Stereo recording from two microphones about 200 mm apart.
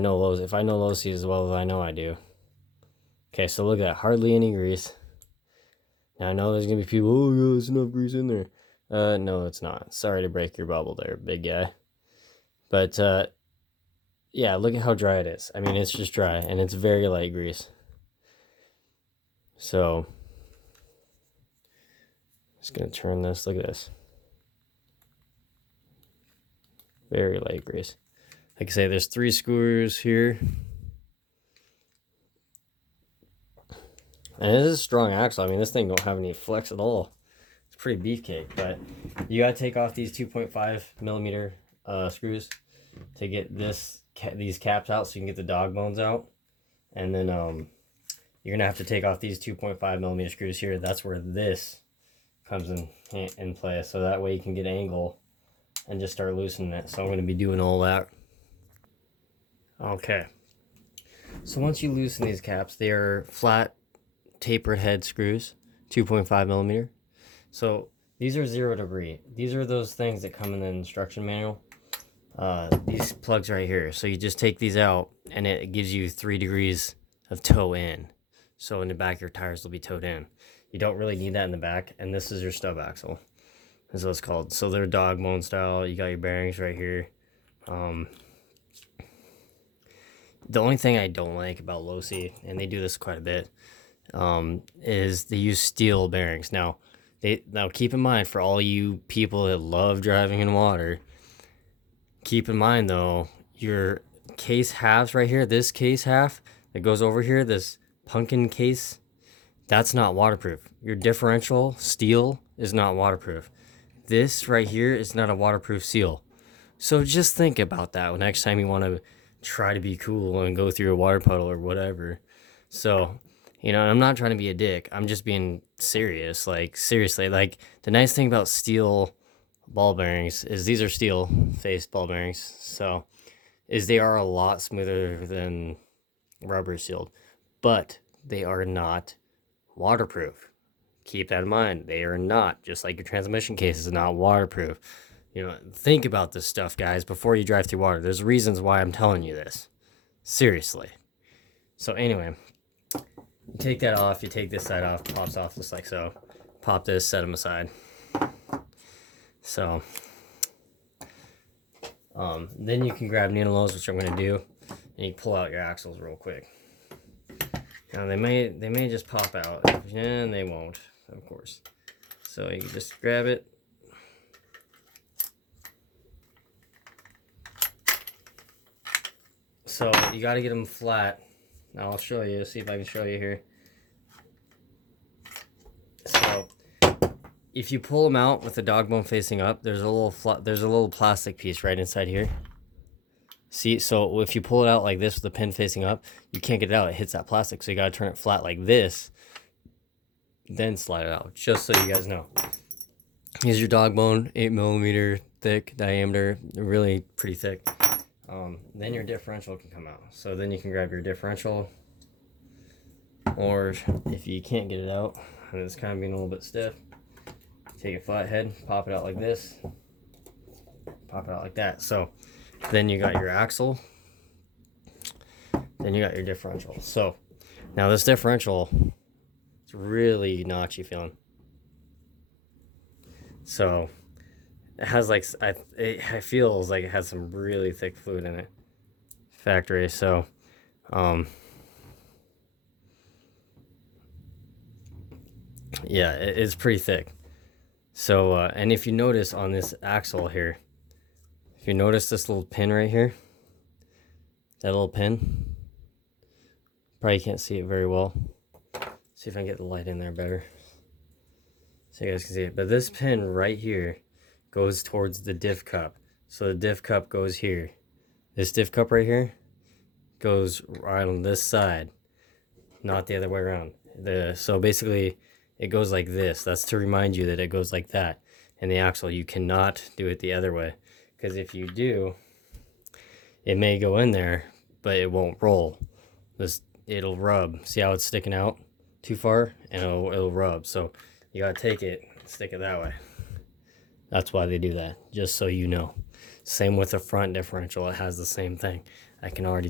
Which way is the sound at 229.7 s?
55° left (ahead or behind).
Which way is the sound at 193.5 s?
35° left (ahead or behind).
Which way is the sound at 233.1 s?
60° left (ahead or behind).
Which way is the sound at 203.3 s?
60° left (ahead or behind).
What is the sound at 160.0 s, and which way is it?
Tick-tock, 60° left (ahead or behind).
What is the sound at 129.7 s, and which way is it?
Speech, 50° left (ahead or behind).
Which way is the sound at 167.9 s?
60° left (ahead or behind).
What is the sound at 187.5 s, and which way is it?
Speech, 55° left (ahead or behind).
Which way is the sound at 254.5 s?
40° left (ahead or behind).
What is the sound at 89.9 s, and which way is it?
Speech, 55° left (ahead or behind).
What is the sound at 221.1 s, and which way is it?
Speech, 45° left (ahead or behind).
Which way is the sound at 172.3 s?
60° left (ahead or behind).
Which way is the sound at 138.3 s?
45° left (ahead or behind).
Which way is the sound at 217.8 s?
50° left (ahead or behind).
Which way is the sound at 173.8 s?
55° left (ahead or behind).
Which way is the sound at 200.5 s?
40° left (ahead or behind).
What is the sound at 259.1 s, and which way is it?
Speech, 50° left (ahead or behind).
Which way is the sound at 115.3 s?
65° left (ahead or behind).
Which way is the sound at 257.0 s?
35° left (ahead or behind).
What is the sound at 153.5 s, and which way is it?
Speech, 55° left (ahead or behind).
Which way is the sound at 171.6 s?
20° left (ahead or behind).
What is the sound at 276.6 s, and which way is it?
Speech, 55° left (ahead or behind).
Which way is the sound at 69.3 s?
35° left (ahead or behind).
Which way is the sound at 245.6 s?
60° left (ahead or behind).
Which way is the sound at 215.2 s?
60° left (ahead or behind).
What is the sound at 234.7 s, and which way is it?
Speech, 60° left (ahead or behind).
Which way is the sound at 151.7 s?
50° left (ahead or behind).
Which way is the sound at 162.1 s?
50° left (ahead or behind).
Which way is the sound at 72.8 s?
50° left (ahead or behind).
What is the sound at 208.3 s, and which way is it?
Speech, 50° left (ahead or behind).